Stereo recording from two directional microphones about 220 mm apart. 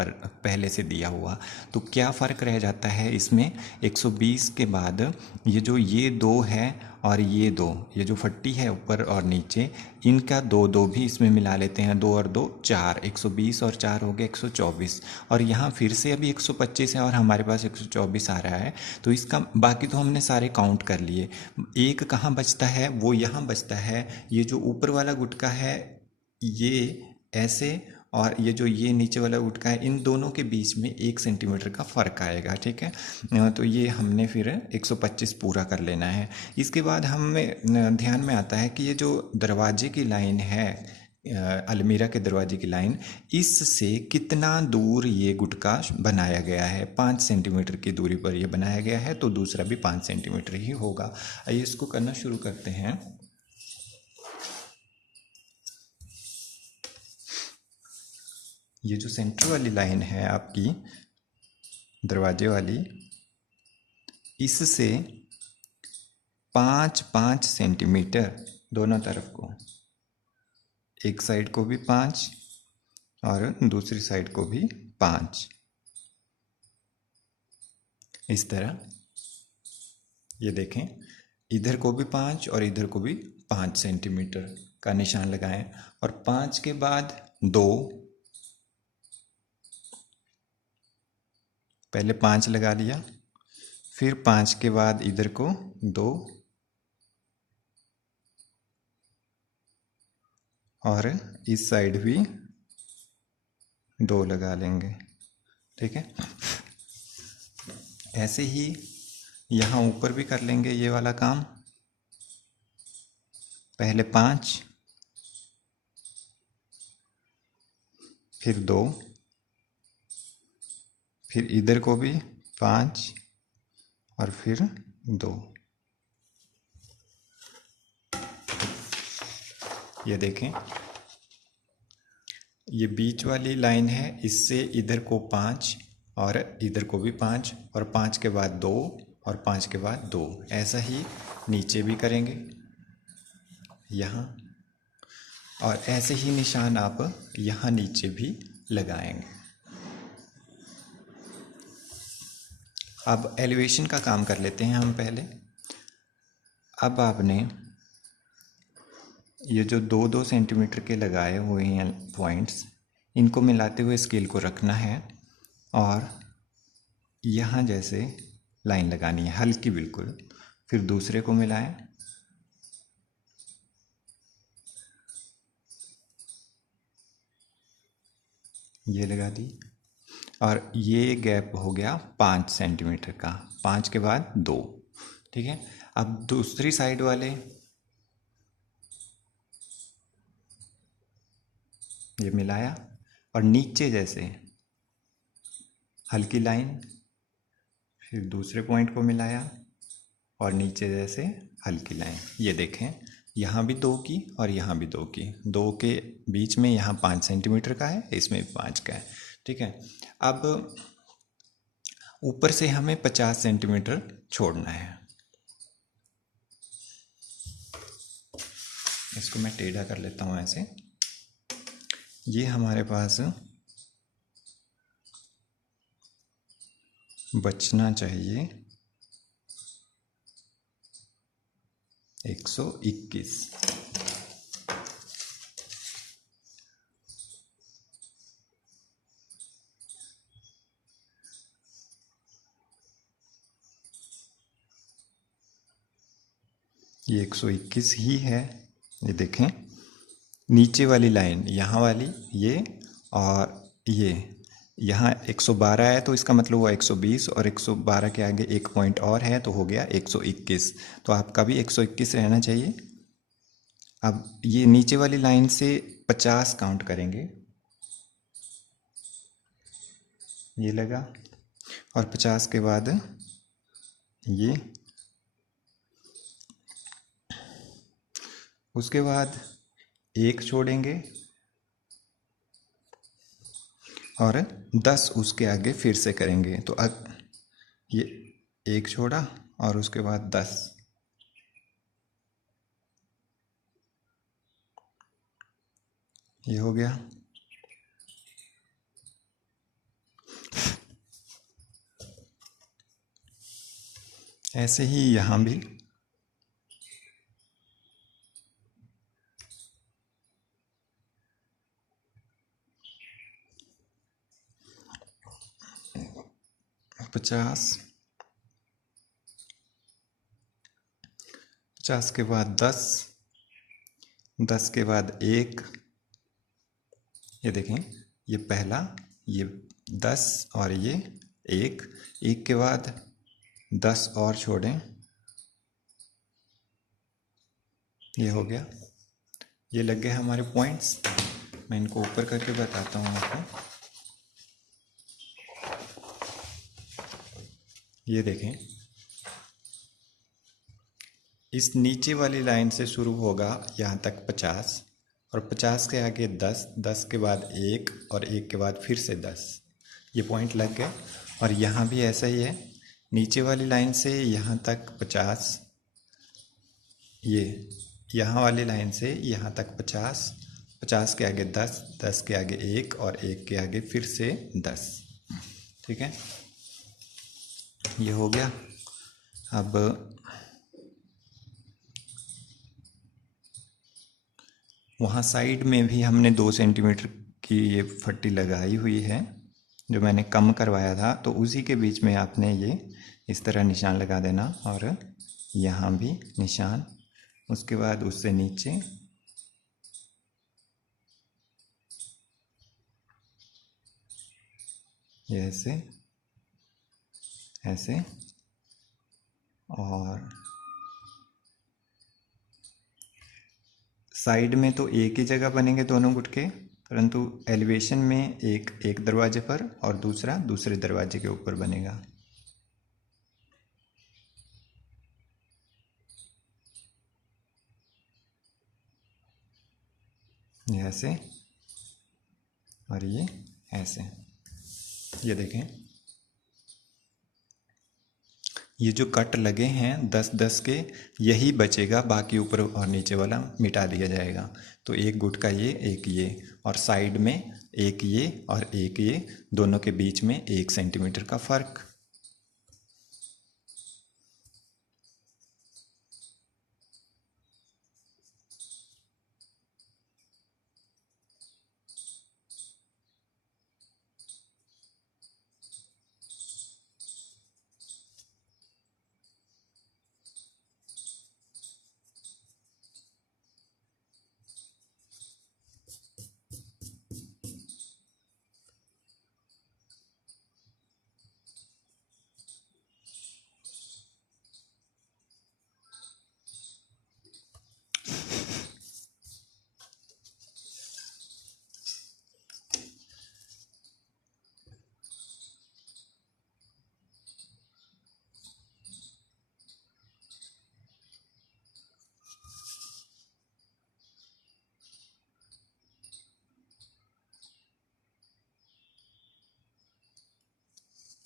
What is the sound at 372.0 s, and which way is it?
Speech, 50° left (ahead or behind).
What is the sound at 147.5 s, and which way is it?
Speech, 45° left (ahead or behind).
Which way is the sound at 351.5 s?
50° left (ahead or behind).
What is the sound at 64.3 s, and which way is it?
Speech, 55° left (ahead or behind).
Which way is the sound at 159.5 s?
50° left (ahead or behind).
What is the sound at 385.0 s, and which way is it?
Speech, 50° left (ahead or behind).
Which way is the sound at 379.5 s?
50° left (ahead or behind).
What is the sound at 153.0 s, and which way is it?
Speech, 50° left (ahead or behind).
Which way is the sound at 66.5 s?
50° left (ahead or behind).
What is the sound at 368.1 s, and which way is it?
A man's voice, 50° left (ahead or behind).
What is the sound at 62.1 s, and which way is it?
Speech, 50° left (ahead or behind).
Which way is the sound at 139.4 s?
45° left (ahead or behind).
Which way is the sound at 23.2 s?
45° left (ahead or behind).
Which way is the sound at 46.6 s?
45° left (ahead or behind).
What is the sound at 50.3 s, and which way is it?
Speech, 55° left (ahead or behind).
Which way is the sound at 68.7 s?
40° left (ahead or behind).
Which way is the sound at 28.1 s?
50° left (ahead or behind).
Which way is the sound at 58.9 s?
50° left (ahead or behind).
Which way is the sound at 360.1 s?
50° left (ahead or behind).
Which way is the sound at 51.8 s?
45° left (ahead or behind).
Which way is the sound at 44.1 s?
45° left (ahead or behind).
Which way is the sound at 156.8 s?
50° left (ahead or behind).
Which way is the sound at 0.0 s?
50° left (ahead or behind).